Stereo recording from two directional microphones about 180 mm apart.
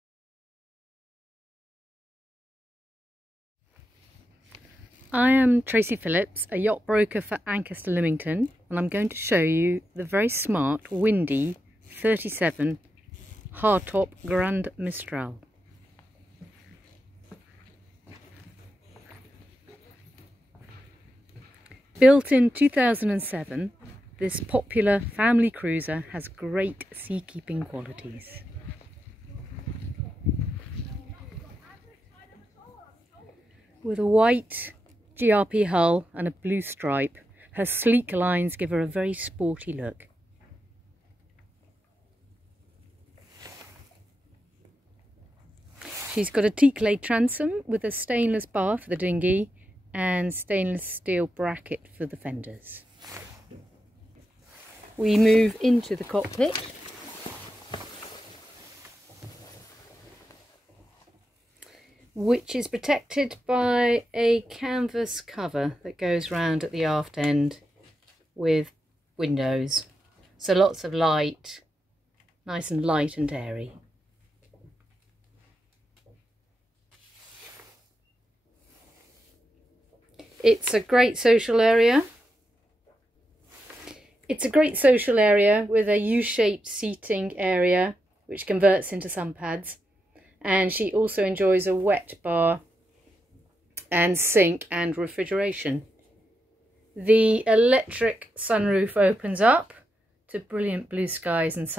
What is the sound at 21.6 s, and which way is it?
Speech, 5° right (ahead or behind).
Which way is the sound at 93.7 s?
15° right (ahead or behind).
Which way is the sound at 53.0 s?
20° right (ahead or behind).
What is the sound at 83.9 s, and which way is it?
Speech, 5° right (ahead or behind).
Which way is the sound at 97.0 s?
10° right (ahead or behind).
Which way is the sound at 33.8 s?
5° right (ahead or behind).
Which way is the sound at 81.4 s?
5° right (ahead or behind).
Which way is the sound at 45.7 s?
5° right (ahead or behind).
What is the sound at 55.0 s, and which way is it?
Speech, centre (ahead or behind).